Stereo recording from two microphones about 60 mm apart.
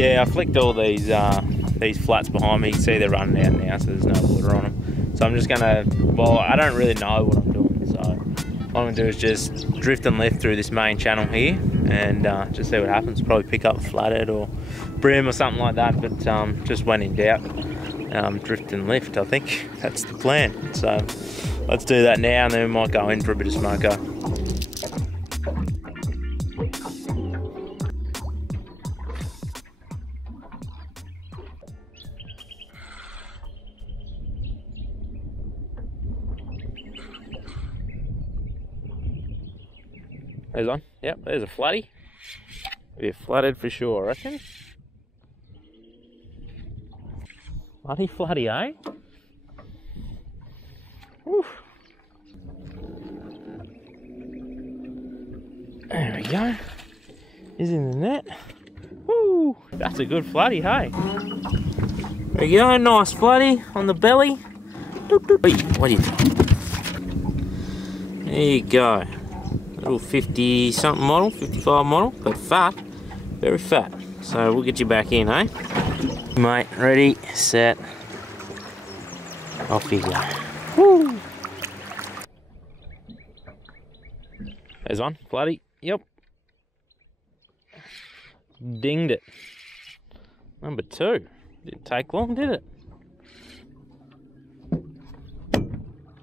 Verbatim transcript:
Yeah, I flicked all these uh, these flats behind me. You can see they're running out now, so there's no water on them. So I'm just gonna, well, I don't really know what I'm doing, so all I'm gonna do is just drift and lift through this main channel here and uh, just see what happens. Probably pick up a flathead or bream or something like that, but um, just when in doubt, um, drift and lift, I think that's the plan. So let's do that now, and then we might go in for a bit of smoko. There's one. Yep, there's a flatty. Be a flathead for sure, I reckon. Bloody flatty, eh? Whew. There we go. He's in the net. Woo! That's a good flatty, hey? There you go, nice flatty on the belly. What do you think? There you go. Little fifty something model, fifty-five model, but fat, very fat. So we'll get you back in, eh? Mate, ready, set, off you go. Woo! There's one, bloody, yep. Dinged it. Number two. Didn't take long, did it?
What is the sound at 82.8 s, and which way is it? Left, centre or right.
Bird, left.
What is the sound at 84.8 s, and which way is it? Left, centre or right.
Speech, centre.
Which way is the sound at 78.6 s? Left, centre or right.
Left.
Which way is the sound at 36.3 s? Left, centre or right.
Left.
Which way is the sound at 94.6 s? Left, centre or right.
Left.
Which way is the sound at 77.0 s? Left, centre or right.
Centre.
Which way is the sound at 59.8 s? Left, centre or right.
Centre.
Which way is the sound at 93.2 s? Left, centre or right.
Centre.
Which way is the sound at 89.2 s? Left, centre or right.
Centre.